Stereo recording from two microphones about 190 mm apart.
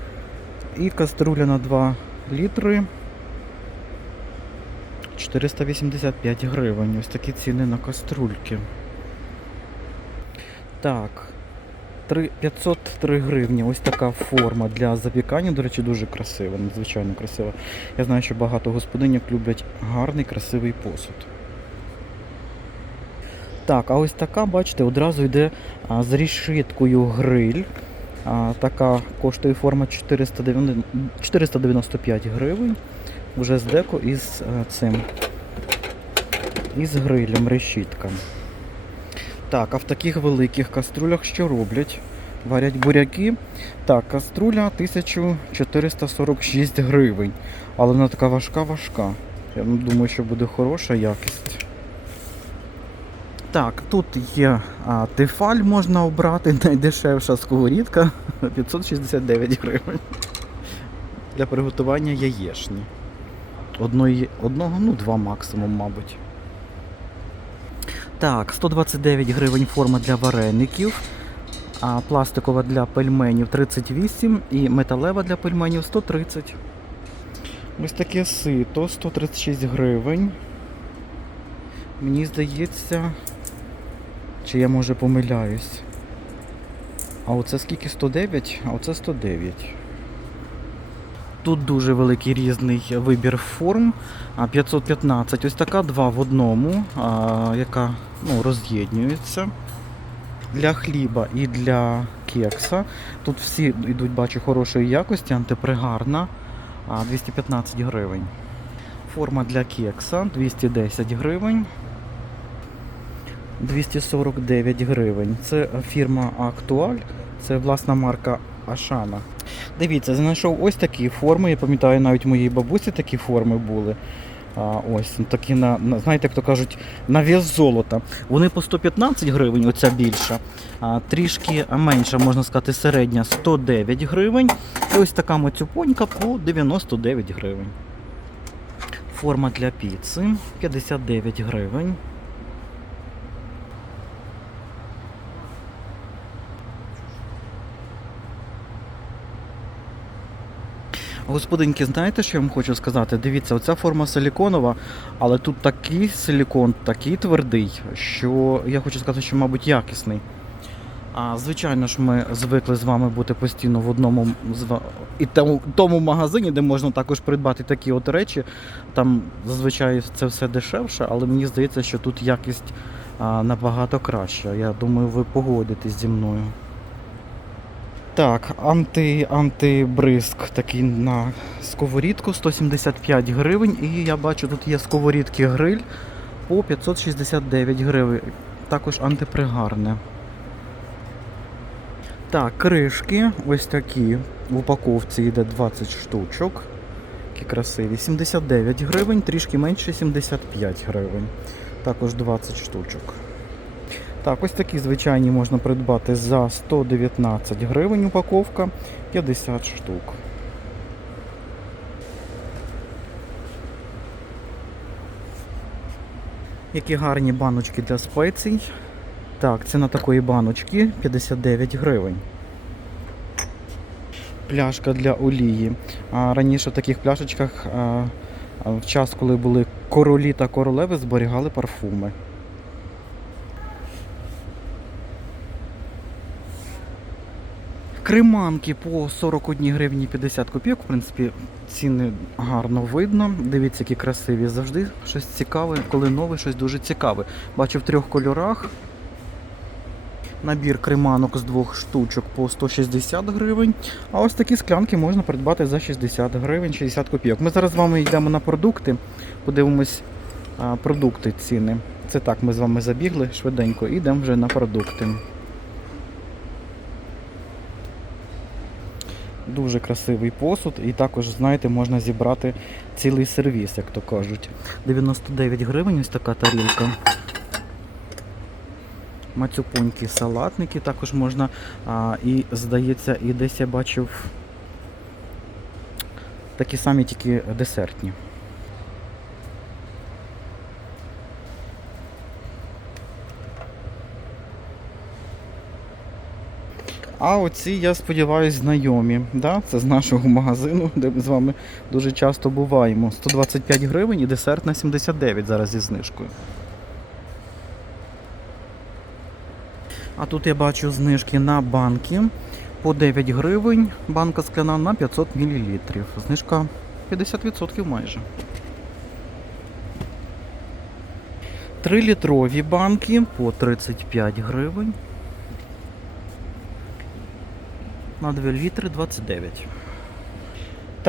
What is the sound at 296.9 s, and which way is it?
Speech, 5° right (ahead or behind).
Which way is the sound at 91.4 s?
10° right (ahead or behind).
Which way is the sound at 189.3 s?
5° left (ahead or behind).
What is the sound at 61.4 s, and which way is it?
Speech, centre (ahead or behind).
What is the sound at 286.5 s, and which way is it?
Speech, 5° right (ahead or behind).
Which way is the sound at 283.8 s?
10° left (ahead or behind).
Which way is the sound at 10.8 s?
10° right (ahead or behind).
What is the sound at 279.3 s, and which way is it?
Speech, 5° right (ahead or behind).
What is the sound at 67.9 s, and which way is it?
Speech, 10° right (ahead or behind).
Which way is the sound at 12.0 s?
10° right (ahead or behind).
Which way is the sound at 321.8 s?
10° right (ahead or behind).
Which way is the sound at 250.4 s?
15° right (ahead or behind).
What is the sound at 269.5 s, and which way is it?
Speech, 10° right (ahead or behind).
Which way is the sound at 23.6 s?
10° right (ahead or behind).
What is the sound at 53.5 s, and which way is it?
Speech, 10° right (ahead or behind).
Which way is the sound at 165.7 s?
5° right (ahead or behind).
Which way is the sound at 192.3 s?
10° right (ahead or behind).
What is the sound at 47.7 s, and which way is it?
Speech, 10° right (ahead or behind).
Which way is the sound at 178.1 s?
5° right (ahead or behind).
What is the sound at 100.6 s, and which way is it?
Speech, 5° right (ahead or behind).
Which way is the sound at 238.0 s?
5° right (ahead or behind).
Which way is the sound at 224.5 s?
Centre (ahead or behind).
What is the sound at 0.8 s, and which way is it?
Speech, 10° right (ahead or behind).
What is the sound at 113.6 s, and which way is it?
Speech, 10° right (ahead or behind).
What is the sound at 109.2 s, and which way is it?
Speech, 5° right (ahead or behind).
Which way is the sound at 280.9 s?
5° left (ahead or behind).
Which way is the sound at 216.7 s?
10° right (ahead or behind).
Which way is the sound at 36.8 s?
10° right (ahead or behind).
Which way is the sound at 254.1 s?
15° right (ahead or behind).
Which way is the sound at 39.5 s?
5° right (ahead or behind).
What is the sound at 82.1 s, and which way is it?
Speech, 5° right (ahead or behind).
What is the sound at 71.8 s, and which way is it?
Speech, 10° right (ahead or behind).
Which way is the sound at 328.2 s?
15° right (ahead or behind).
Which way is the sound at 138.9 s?
5° right (ahead or behind).